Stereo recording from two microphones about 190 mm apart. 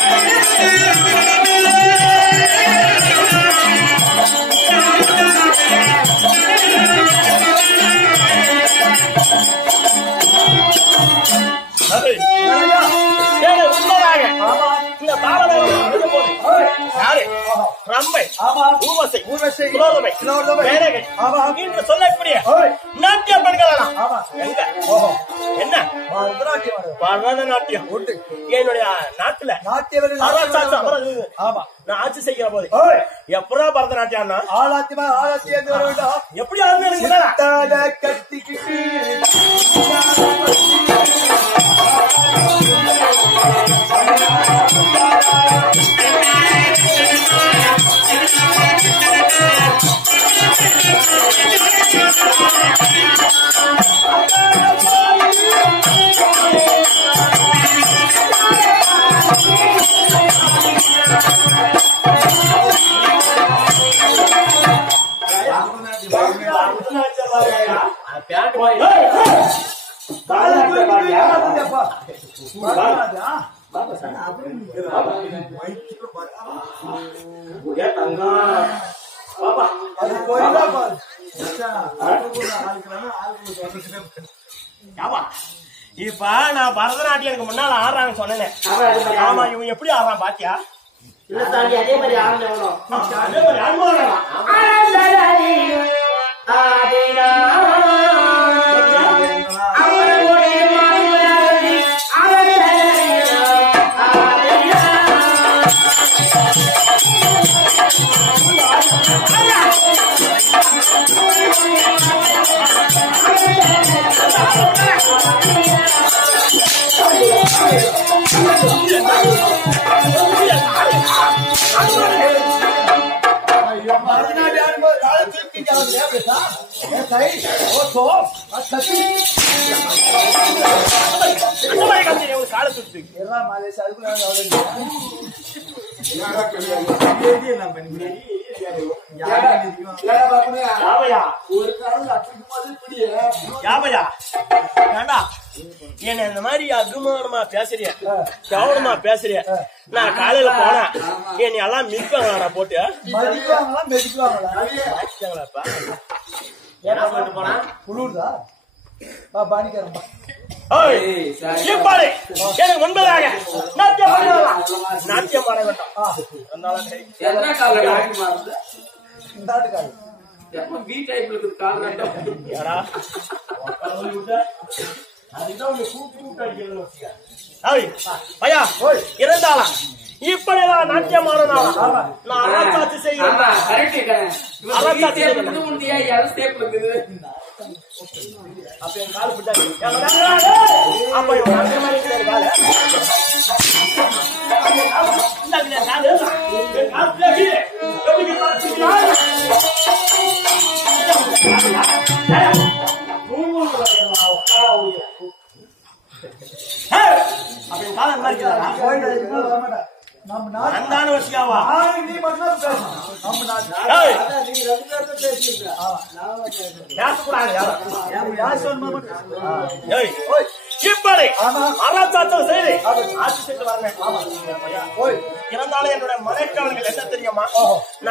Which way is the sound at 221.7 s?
10° left (ahead or behind).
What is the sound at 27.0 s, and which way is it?
A man's voice, 5° left (ahead or behind).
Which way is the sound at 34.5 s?
10° right (ahead or behind).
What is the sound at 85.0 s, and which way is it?
A man's voice, 5° left (ahead or behind).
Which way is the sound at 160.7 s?
5° left (ahead or behind).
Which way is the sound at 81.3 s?
Centre (ahead or behind).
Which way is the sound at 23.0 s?
Centre (ahead or behind).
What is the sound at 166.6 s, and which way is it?
A man's voice, 5° left (ahead or behind).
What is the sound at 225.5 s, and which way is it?
Speech, centre (ahead or behind).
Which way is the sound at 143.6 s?
Centre (ahead or behind).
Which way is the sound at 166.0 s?
10° right (ahead or behind).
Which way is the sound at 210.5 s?
5° left (ahead or behind).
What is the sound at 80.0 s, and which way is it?
Speech, 15° right (ahead or behind).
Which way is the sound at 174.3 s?
Centre (ahead or behind).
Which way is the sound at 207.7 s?
Centre (ahead or behind).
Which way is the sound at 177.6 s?
Centre (ahead or behind).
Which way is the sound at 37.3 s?
15° right (ahead or behind).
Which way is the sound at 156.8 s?
Centre (ahead or behind).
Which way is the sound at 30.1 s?
10° left (ahead or behind).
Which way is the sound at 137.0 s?
5° right (ahead or behind).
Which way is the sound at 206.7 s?
Centre (ahead or behind).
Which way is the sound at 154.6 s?
Centre (ahead or behind).